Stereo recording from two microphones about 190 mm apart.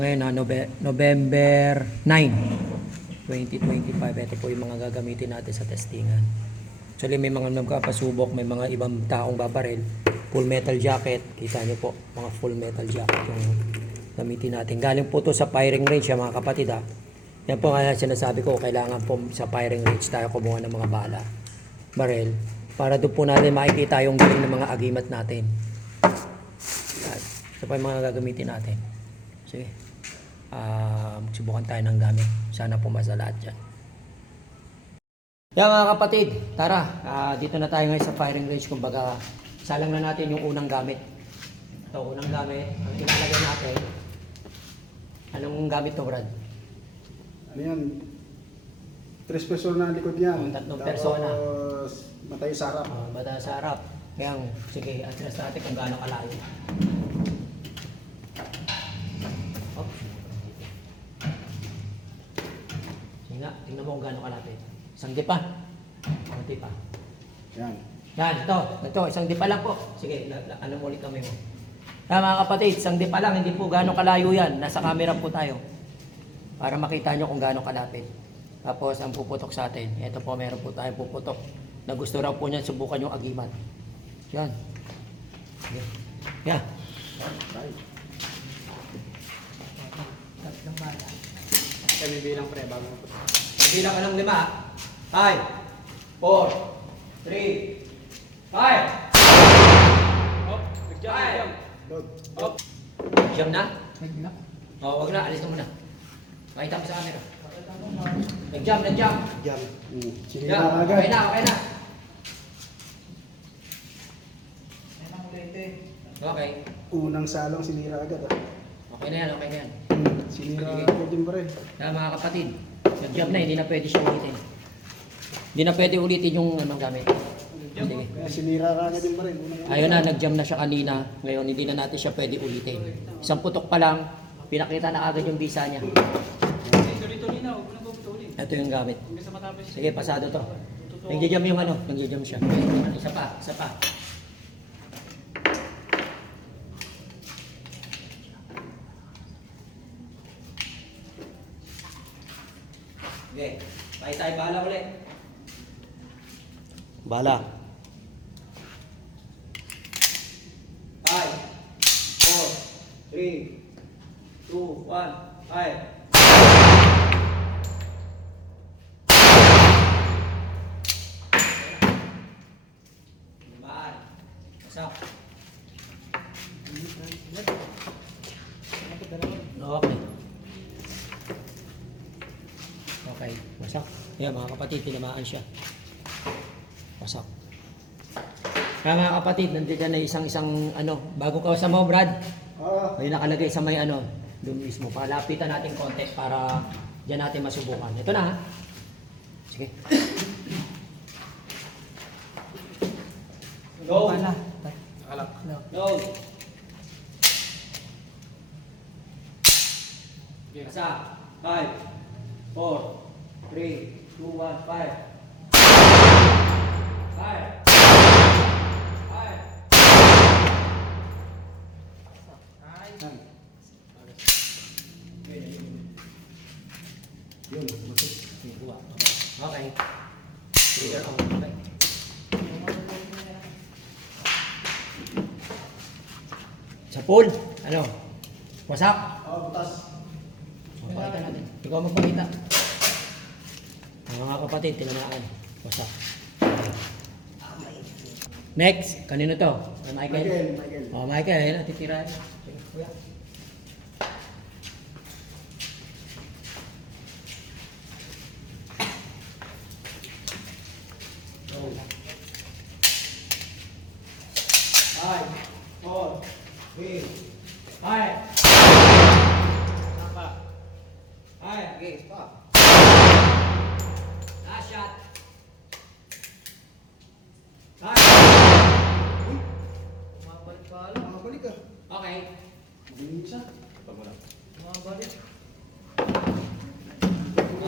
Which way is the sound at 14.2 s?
10° right (ahead or behind).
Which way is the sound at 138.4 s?
20° right (ahead or behind).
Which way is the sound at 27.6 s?
5° right (ahead or behind).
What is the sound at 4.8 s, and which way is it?
Speech, 10° right (ahead or behind).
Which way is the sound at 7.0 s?
20° right (ahead or behind).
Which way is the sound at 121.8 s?
55° right (ahead or behind).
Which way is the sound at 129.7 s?
25° right (ahead or behind).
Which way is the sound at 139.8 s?
20° right (ahead or behind).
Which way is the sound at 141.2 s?
20° right (ahead or behind).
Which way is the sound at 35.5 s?
20° right (ahead or behind).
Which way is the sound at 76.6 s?
10° right (ahead or behind).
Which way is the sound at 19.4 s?
10° right (ahead or behind).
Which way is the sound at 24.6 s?
5° right (ahead or behind).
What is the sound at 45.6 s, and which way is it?
A man's voice, 15° right (ahead or behind).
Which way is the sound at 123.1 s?
45° right (ahead or behind).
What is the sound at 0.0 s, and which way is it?
Speech, 10° right (ahead or behind).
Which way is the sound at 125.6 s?
30° right (ahead or behind).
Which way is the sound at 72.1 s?
10° right (ahead or behind).